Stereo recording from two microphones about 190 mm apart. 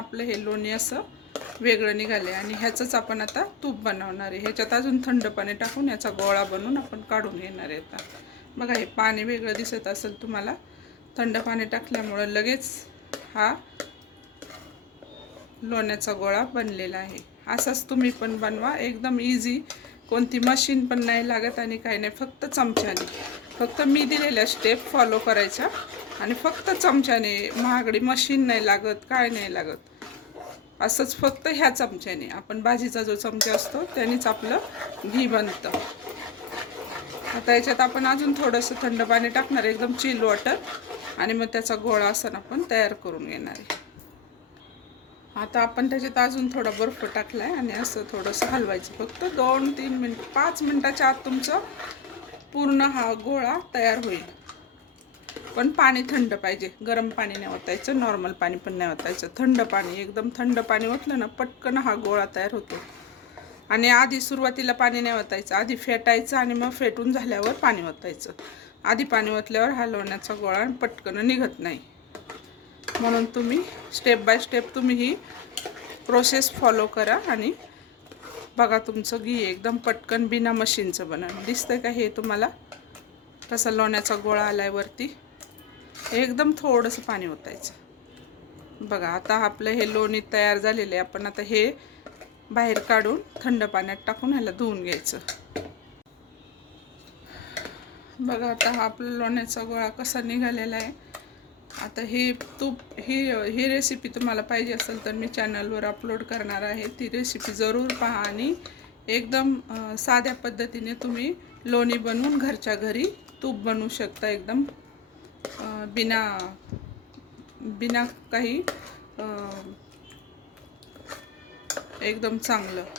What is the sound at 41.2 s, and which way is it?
Speech, 65° left (ahead or behind).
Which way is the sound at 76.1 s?
65° left (ahead or behind).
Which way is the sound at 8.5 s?
60° left (ahead or behind).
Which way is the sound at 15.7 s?
60° left (ahead or behind).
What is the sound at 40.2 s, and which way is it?
Speech, 55° left (ahead or behind).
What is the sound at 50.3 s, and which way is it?
Speech, 60° left (ahead or behind).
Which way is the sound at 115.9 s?
60° left (ahead or behind).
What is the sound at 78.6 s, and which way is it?
Speech, 65° left (ahead or behind).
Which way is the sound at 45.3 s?
60° left (ahead or behind).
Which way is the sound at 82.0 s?
65° left (ahead or behind).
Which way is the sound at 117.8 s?
60° left (ahead or behind).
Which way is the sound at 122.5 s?
65° left (ahead or behind).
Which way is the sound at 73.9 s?
65° left (ahead or behind).